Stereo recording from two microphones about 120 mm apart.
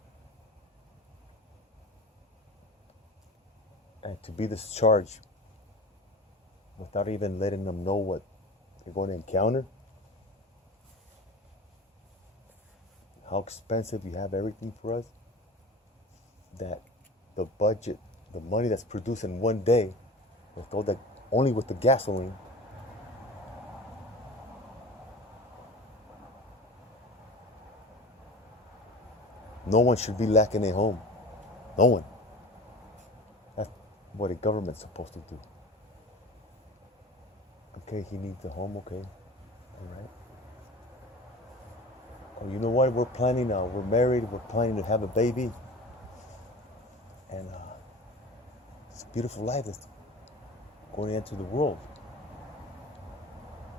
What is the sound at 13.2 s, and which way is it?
Speech, 60° left (ahead or behind).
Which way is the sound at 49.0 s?
65° left (ahead or behind).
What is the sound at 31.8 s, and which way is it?
A man's voice, 90° left.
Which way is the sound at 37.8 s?
70° left (ahead or behind).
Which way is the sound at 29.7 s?
65° left (ahead or behind).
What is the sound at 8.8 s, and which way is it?
Speech, 75° left (ahead or behind).